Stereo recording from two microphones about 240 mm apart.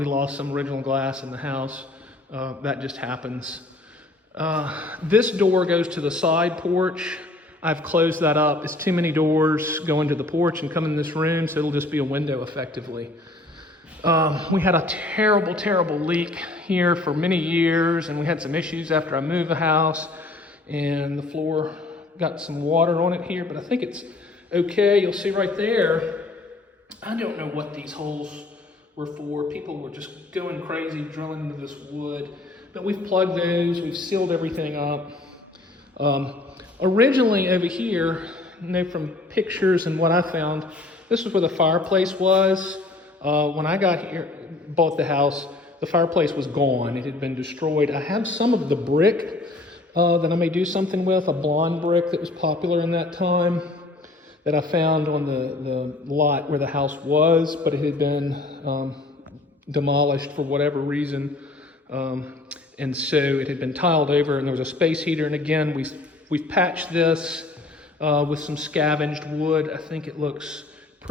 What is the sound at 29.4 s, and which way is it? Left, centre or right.
A man's voice, centre.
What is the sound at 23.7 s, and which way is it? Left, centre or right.
A man's voice, centre.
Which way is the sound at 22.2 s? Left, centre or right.
Centre.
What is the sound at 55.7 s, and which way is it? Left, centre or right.
Speech, right.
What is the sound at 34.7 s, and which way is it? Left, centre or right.
A man's voice, right.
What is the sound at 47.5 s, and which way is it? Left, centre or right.
A man's voice, centre.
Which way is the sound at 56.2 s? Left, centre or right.
Centre.